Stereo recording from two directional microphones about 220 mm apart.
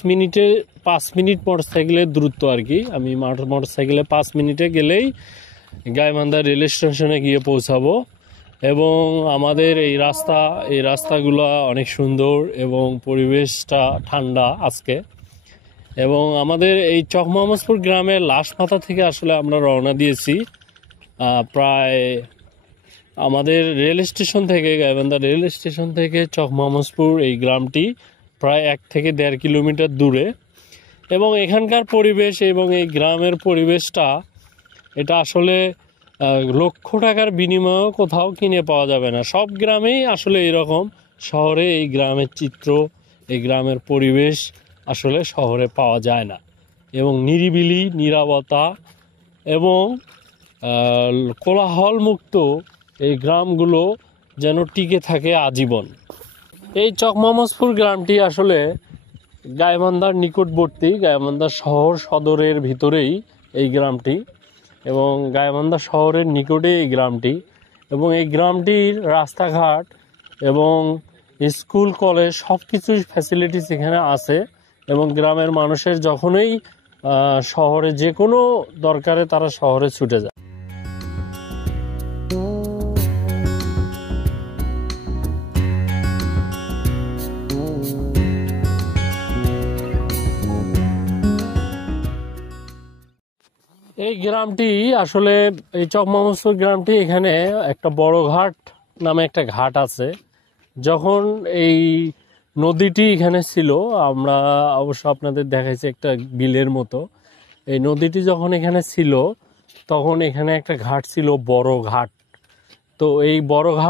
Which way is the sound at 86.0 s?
Centre (ahead or behind).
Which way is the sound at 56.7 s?
20° left (ahead or behind).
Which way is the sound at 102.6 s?
25° left (ahead or behind).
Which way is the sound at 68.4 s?
30° left (ahead or behind).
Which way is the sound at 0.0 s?
30° left (ahead or behind).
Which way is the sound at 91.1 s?
Centre (ahead or behind).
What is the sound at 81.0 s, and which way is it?
Music, centre (ahead or behind).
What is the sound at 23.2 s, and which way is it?
Speech, 40° left (ahead or behind).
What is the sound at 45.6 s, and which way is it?
Speech, 40° left (ahead or behind).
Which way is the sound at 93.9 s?
30° left (ahead or behind).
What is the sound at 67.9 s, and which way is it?
Speech, 30° left (ahead or behind).